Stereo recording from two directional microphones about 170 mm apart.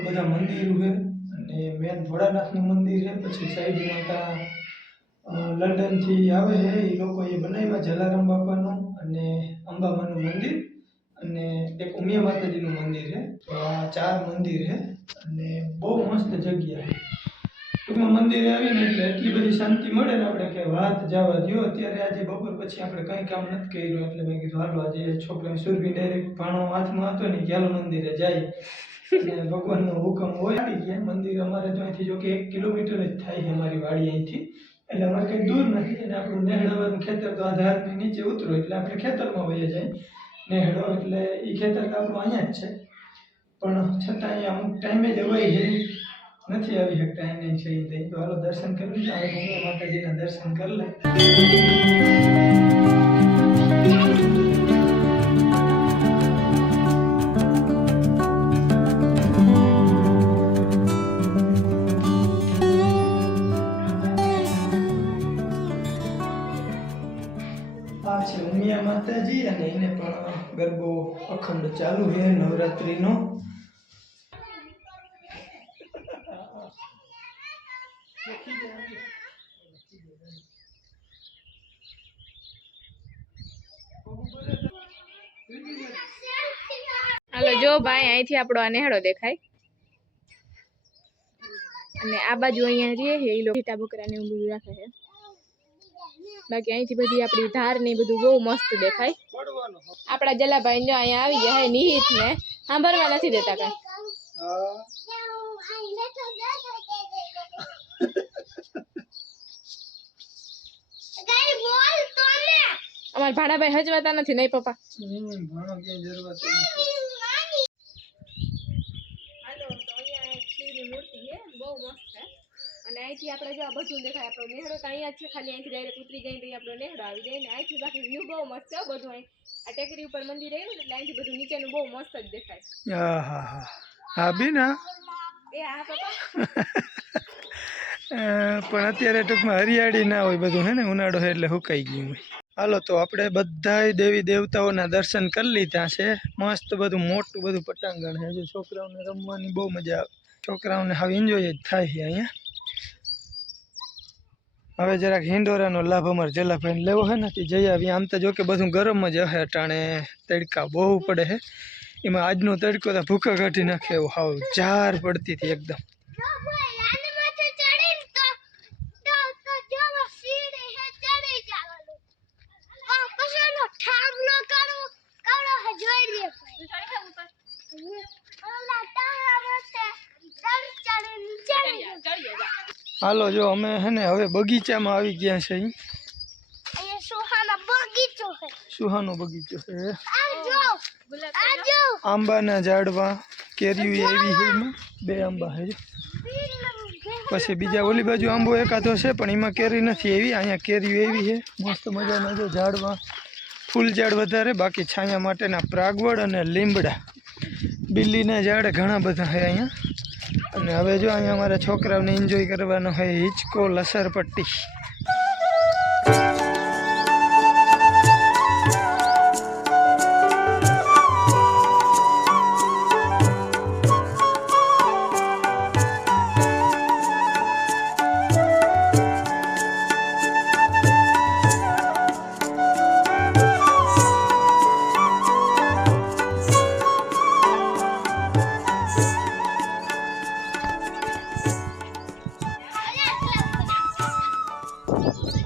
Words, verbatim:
બધા મંદિરો છે અને મેન ભોળાનાથનું મંદિર છે। પછી સાઈડમાં ત્યાં લંડનથી આવે છે એ લોકો એ બનાવ્યા જલારામ બાપાનું અને અંબામાનું મંદિર અને એક ઉમિયા માતાજીનું મંદિર છે। તો આ ચાર મંદિર છે અને બહુ મસ્ત જગ્યા છે। ટૂંકમાં મંદિરે આવીને એટલે એટલી બધી શાંતિ મળે ને આપણે કે વાત જવા દો। અત્યારે આજે બપોર પછી આપણે કંઈ કામ નથી કર્યું એટલે મેં કીધું હાલો આજે છોકરાને સુરભી ડાયરેક્ટ ભાણો હાથમાં હતો ને ચાલો મંદિરે જાય અને ભગવાનનો હુકમ હોય આવી ગયા। મંદિર અમારે તો અહીંથી જો કે એક કિલોમીટર જ થાય છે અમારી વાડી અહીંથી, એટલે અમારે કંઈ દૂર નથી અને આપણું નેહડાવાનું ખેતર તો આ ધારની નીચે ઉતરો એટલે આપણે ખેતરમાં વહી જાય નેહડો એટલે એ ખેતર તો આપણું અહીંયા જ છે, પણ છતાં અહીંયા અમુક ટાઈમે જ અવાય છે નથી આવી શકતા એને છે એ તો હાલો દર્શન કરી લે। હવે માતાજીના દર્શન કરી લે। આ છે ઉમિયા માતાજી અને એને પણ ગરબો અખંડ ચાલુ છે નવરાત્રીનો। હાલો જો ભાઈ અહીંથી આપણો આ નેહડો દેખાય અને આ બાજુ અહીંયા રહે છે એ લોકો ટીટા બકરા ને એવું બધું રાખે છે, બાકી અહીંથી બધી આપણી ધાર ને બધું બહુ મસ્ત દેખાય। આપણા જલાભાઈ જો અહીંયા આવી ગયા હે નિહિત ને સાંભળવા નથી દેતા કઈ। અમાર ભાણાભાઈ હજવાતા નથી નહીં પપ્પા? હમ ભાણો કે જરવાતો નથી। હાલો તો અહીંયા શિવની મૂર્તિ છે બહુ મસ્ત છે અને અહીંથી આપણે જો આ બધું દેખાય આપણો નેહડો તો અહીંયા જ છે, ખાલી અહીંથી ડાયરેક્ટ ઉતરી જાય તો આપણો નેહડો આવી જાય ને અહીંથી બાકી વ્યૂ બહુ મસ્ત છે બધું। અહીં આ ટેકરી ઉપર મંદિર આવ્યું એટલે અહીંથી બધું નીચેનું બહુ મસ્ત જ દેખાય। હા હા હા હા બીના એ હા પપ્પા પણ અત્યારે ટૂંકમાં હરિયાળી ના હોય બધું હે ને, ઉનાળો છે એટલે સુકાઈ ગયું હોય। હાલો તો આપણે બધા દેવી દેવતાઓના દર્શન કરી લીધા છે। મસ્ત બધું મોટું બધું પટાંગણ છે, જો છોકરાઓને રમવાની બહુ મજા આવે, છોકરાઓને હવે એન્જોય જ થાય છે અહીંયા। હવે જરાક હિંડોરાનો લાભ અમારે જલાભાઈને લેવો છે ને તે જઈ આવી। આમ તો જો કે બધું ગરમ જ હશે અટાણે, તડકા બહુ પડે છે એમાં આજનો તડકો તો ભૂખા કાઢી નાખે એવો હાવ જાર પડતી હતી એકદમ। હાલો જો અમે હે ને હવે બગીચામાં આવી ગયા છે। અહીંયા સુહાનો બગીચો છે, સુહાનો બગીચો છે। આંબાના ઝાડવા કેરીઓ એવી છે, એમાં બે આંબા છે, પછી બીજા ઓલી બાજુ આંબો એકાદો છે પણ એમાં કેરી નથી એવી, અહીંયા કેરીઓ એવી છે મસ્ત મજાના જો ઝાડવા, ફૂલ ઝાડ વધારે, બાકી છાયા માટેના પ્રાગવડ અને લીમડા, બિલ્લીના ઝાડ ઘણા બધા છે અહીંયા। અને હવે જો અહીંયા અમારા છોકરાઓને એન્જોય કરવાનો હોય હિંચકો લસરપટ્ટી।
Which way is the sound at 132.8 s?
5° right (ahead or behind).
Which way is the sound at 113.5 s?
35° right (ahead or behind).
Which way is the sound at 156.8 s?
20° right (ahead or behind).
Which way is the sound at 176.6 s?
10° right (ahead or behind).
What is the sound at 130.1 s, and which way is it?
Speech, 25° right (ahead or behind).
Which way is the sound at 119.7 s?
90° right.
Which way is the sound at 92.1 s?
10° right (ahead or behind).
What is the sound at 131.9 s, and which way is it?
Speech, 25° right (ahead or behind).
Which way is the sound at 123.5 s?
20° right (ahead or behind).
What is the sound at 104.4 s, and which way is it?
Bird, centre (ahead or behind).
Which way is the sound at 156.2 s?
10° right (ahead or behind).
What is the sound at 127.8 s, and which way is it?
Speech, 15° right (ahead or behind).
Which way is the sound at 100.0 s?
25° right (ahead or behind).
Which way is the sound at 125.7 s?
35° right (ahead or behind).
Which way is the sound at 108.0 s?
5° right (ahead or behind).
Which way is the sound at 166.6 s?
80° right.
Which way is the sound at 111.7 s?
40° left (ahead or behind).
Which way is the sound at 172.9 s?
25° right (ahead or behind).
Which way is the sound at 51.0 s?
Centre (ahead or behind).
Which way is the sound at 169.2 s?
20° left (ahead or behind).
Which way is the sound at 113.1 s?
25° right (ahead or behind).